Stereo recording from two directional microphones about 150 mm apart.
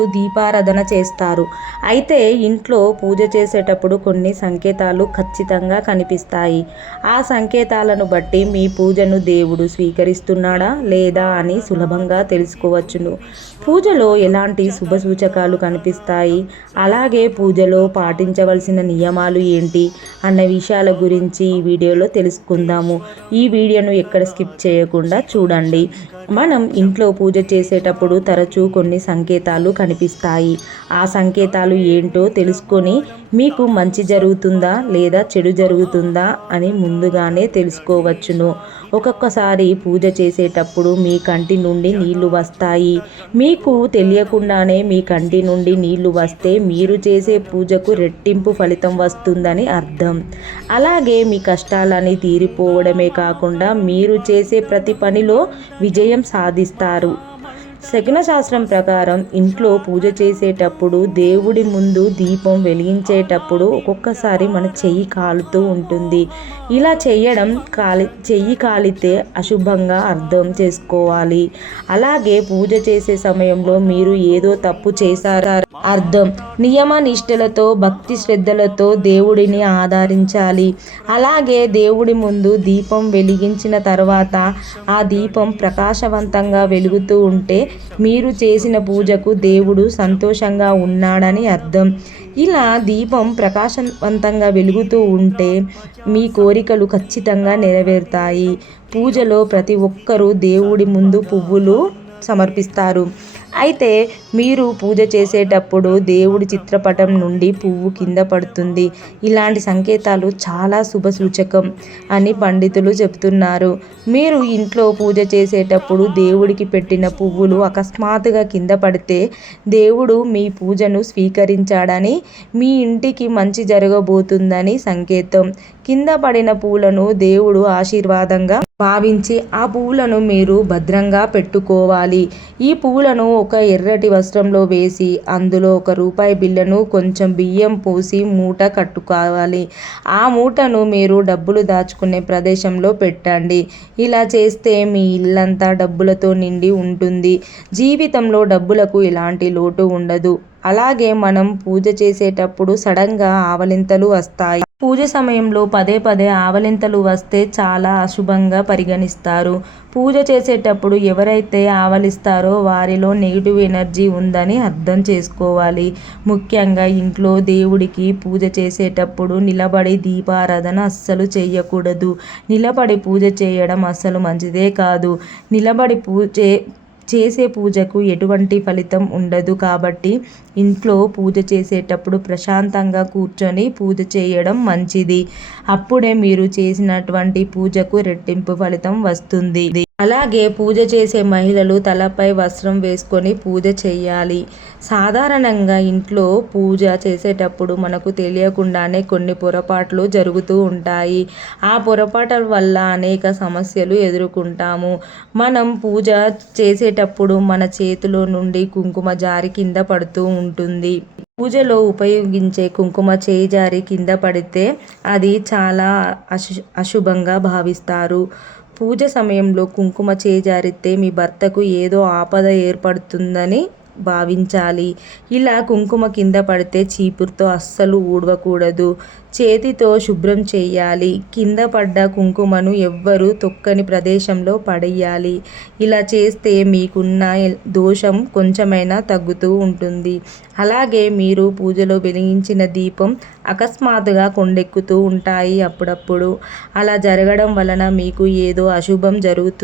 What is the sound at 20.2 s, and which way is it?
Speech, 50° right (ahead or behind).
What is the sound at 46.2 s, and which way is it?
A woman's voice, 55° right (ahead or behind).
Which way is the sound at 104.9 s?
15° right (ahead or behind).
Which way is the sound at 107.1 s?
Centre (ahead or behind).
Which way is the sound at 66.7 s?
55° right (ahead or behind).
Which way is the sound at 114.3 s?
Centre (ahead or behind).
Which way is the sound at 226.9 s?
60° right (ahead or behind).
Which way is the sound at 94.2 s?
35° right (ahead or behind).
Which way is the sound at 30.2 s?
60° right (ahead or behind).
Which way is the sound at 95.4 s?
35° right (ahead or behind).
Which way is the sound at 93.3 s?
30° right (ahead or behind).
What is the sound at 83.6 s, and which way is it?
A woman's voice, 30° right (ahead or behind).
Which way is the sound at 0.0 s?
30° right (ahead or behind).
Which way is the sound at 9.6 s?
50° right (ahead or behind).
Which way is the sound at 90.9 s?
35° right (ahead or behind).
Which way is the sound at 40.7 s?
Centre (ahead or behind).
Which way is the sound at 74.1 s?
50° right (ahead or behind).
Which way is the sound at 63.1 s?
50° right (ahead or behind).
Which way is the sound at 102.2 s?
20° right (ahead or behind).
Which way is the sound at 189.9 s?
45° right (ahead or behind).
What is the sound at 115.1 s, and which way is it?
Speech, 20° right (ahead or behind).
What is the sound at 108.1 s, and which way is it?
A woman's voice, 20° right (ahead or behind).